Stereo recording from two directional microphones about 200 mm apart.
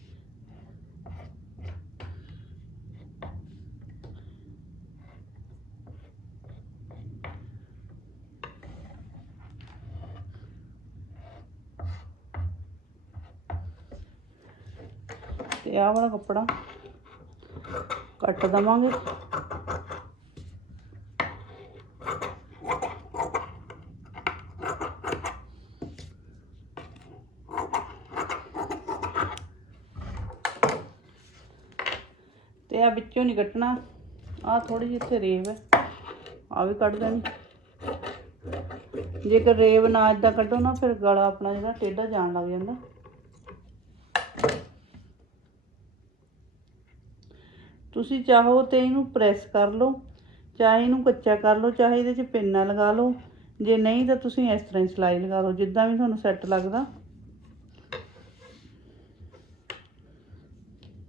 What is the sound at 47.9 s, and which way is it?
Speech, 20° right (ahead or behind).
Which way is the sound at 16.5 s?
Centre (ahead or behind).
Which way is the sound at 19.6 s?
Centre (ahead or behind).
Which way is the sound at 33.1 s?
30° right (ahead or behind).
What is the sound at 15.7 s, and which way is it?
Speech, 25° right (ahead or behind).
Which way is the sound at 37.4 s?
5° left (ahead or behind).